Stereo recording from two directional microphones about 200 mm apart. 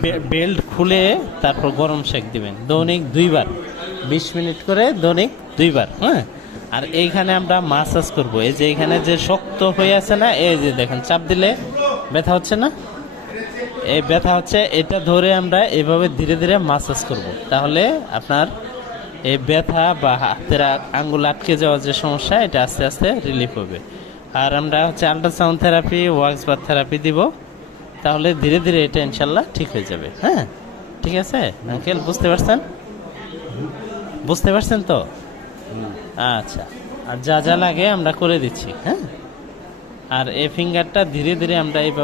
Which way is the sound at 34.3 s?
30° left (ahead or behind).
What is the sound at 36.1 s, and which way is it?
Speech, 35° left (ahead or behind).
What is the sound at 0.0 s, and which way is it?
Speech, 40° left (ahead or behind).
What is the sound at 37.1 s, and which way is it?
Speech, 25° left (ahead or behind).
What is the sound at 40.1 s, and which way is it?
A man's voice, 35° left (ahead or behind).